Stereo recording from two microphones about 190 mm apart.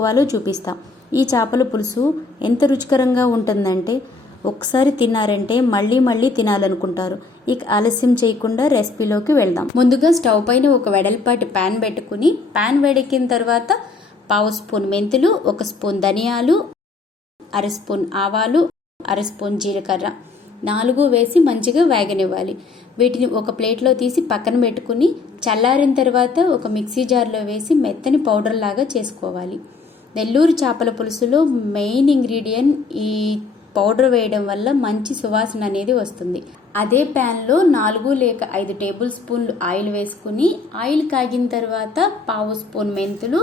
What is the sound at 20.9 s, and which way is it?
A woman's voice, 30° right (ahead or behind).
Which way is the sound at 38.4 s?
10° left (ahead or behind).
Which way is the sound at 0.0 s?
20° left (ahead or behind).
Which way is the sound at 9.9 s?
Centre (ahead or behind).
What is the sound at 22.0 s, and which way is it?
Speech, centre (ahead or behind).